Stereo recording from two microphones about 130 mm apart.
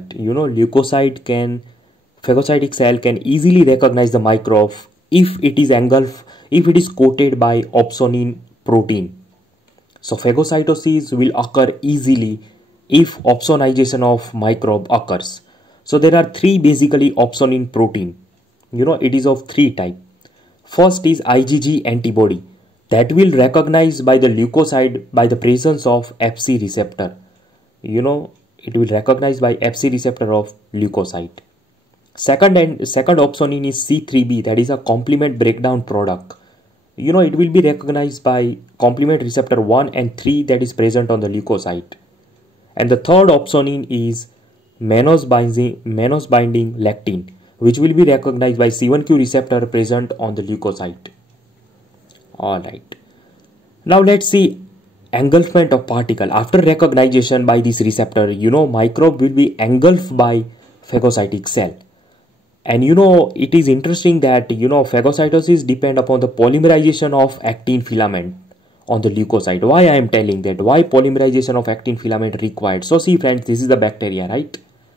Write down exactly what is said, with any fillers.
you know, leukocyte can, phagocytic cell can easily recognize the microbe if it is engulfed, if it is coated by opsonine protein. So phagocytosis will occur easily if opsonization of microbe occurs. So there are three basically opsonin protein. You know, it is of three type. First is IgG antibody that will recognize by the leukocyte by the presence of F C receptor. You know, it will recognize by F C receptor of leukocyte. Second and second opsonin is C three b, that is a complement breakdown product. You know, it will be recognized by complement receptor one and three that is present on the leukocyte. And the third opsonin is mannose binding, mannose binding lectin, which will be recognized by C one q receptor present on the leukocyte. Alright. Now let's see engulfment of particle. After recognition by this receptor, you know, microbe will be engulfed by phagocytic cell. And you know, it is interesting that, you know, phagocytosis depend upon the polymerization of actin filament on the leukocyte. Why I am telling that? Why polymerization of actin filament required? So see friends, this is the bacteria, right?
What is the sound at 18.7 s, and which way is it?
Speech, 35° left (ahead or behind).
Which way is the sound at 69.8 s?
50° left (ahead or behind).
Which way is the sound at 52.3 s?
40° left (ahead or behind).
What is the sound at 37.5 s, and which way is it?
Speech, 40° left (ahead or behind).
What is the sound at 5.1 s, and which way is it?
Speech, 45° left (ahead or behind).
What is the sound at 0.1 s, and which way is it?
Speech, 30° left (ahead or behind).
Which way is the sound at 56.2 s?
40° left (ahead or behind).